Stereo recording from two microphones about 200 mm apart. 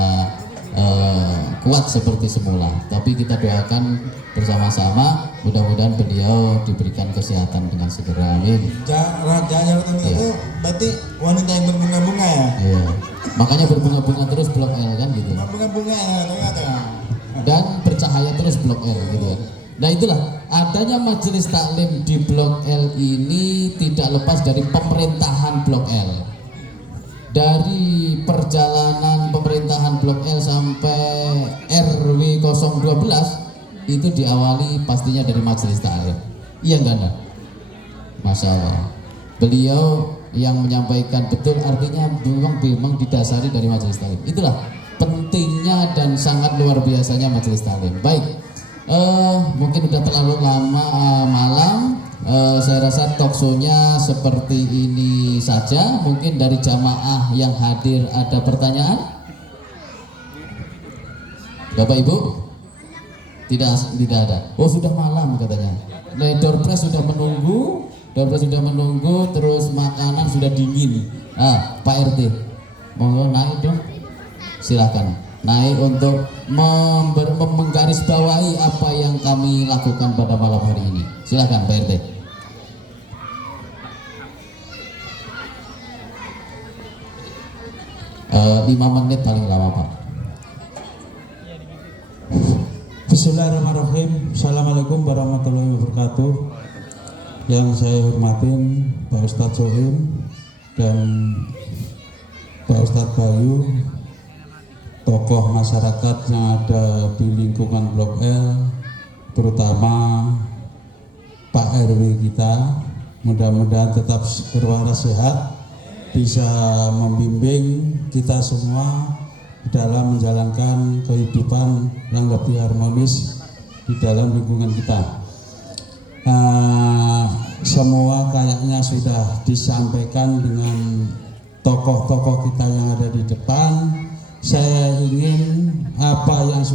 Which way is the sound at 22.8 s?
45° left (ahead or behind).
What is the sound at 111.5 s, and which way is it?
A man's voice, 45° left (ahead or behind).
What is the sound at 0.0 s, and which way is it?
Music, 45° left (ahead or behind).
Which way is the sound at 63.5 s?
45° left (ahead or behind).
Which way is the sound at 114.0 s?
45° left (ahead or behind).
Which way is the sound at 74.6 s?
45° left (ahead or behind).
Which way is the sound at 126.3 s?
45° left (ahead or behind).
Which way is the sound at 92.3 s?
45° left (ahead or behind).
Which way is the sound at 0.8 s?
45° left (ahead or behind).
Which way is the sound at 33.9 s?
45° left (ahead or behind).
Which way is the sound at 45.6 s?
45° left (ahead or behind).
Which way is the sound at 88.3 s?
45° left (ahead or behind).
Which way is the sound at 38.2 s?
45° left (ahead or behind).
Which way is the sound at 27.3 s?
45° left (ahead or behind).